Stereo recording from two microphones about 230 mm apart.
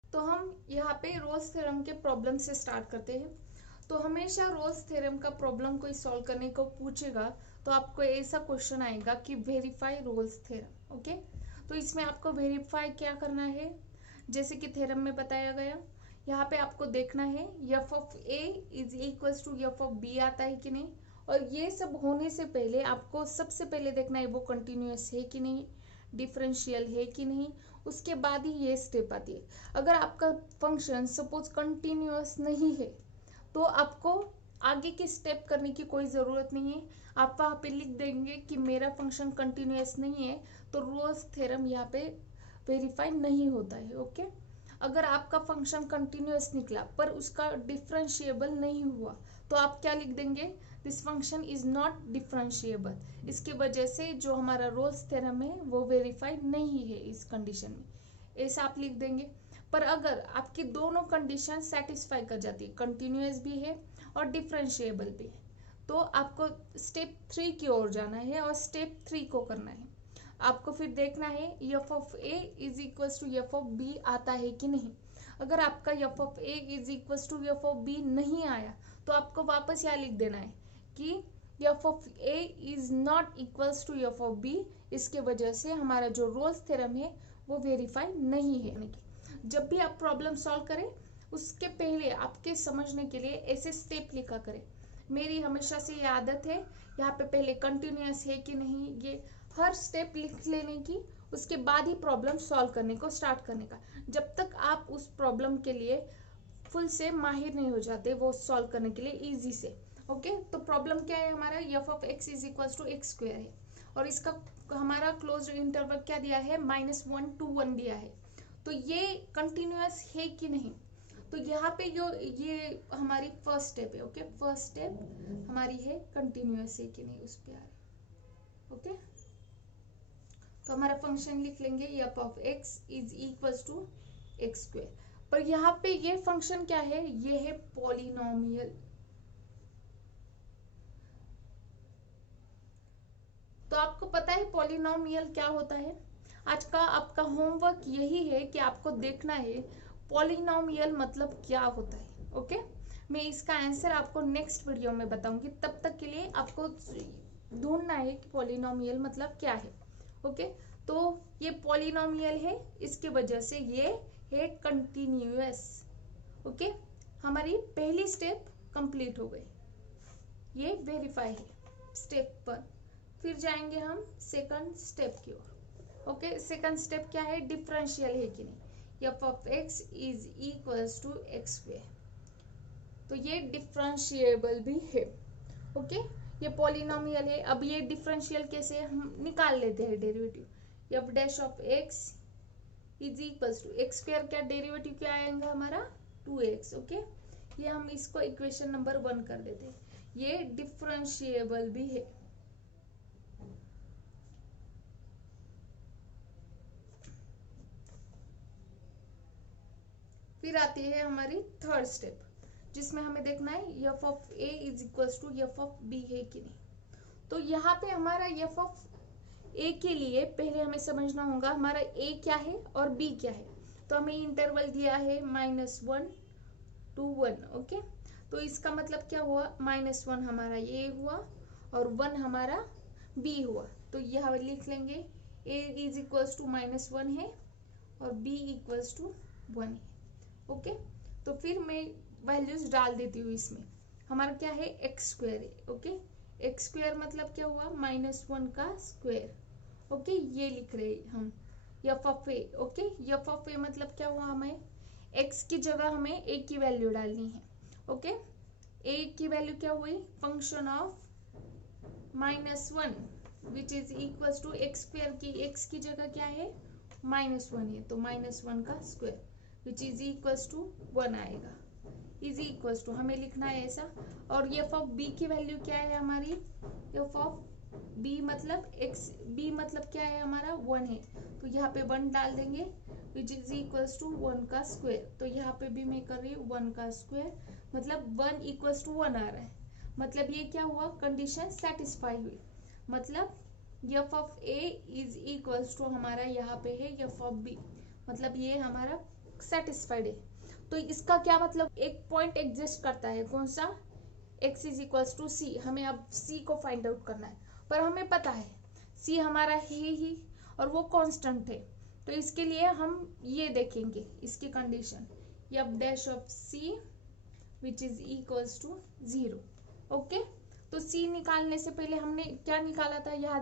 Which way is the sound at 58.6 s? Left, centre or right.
Right.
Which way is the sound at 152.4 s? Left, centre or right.
Right.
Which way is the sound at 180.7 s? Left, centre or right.
Right.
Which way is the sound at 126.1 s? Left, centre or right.
Right.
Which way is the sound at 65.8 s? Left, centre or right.
Right.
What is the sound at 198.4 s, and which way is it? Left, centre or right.
A woman's voice, right.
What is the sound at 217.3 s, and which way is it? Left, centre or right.
A woman's voice, right.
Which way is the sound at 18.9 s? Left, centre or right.
Right.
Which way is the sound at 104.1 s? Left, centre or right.
Right.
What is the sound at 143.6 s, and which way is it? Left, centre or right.
A woman's voice, right.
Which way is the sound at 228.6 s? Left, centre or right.
Right.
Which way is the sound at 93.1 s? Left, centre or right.
Right.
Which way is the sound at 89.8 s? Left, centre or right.
Right.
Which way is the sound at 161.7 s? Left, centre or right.
Right.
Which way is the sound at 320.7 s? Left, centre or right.
Right.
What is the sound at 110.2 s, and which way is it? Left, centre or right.
A woman's voice, right.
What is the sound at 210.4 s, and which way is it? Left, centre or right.
A child's voice, right.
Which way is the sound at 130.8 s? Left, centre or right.
Right.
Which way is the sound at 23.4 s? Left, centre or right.
Right.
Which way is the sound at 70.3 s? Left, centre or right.
Right.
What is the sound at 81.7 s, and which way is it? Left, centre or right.
A woman's voice, right.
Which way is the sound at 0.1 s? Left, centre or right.
Right.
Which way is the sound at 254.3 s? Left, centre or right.
Right.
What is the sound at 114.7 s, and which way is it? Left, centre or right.
A woman's voice, right.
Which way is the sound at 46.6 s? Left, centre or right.
Right.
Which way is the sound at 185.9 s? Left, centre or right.
Centre.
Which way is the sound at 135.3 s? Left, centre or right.
Right.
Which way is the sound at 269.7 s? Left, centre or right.
Right.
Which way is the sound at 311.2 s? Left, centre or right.
Right.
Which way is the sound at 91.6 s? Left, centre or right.
Right.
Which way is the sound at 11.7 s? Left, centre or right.
Right.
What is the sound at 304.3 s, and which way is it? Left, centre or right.
A woman's voice, right.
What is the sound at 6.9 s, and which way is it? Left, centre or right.
A woman's voice, right.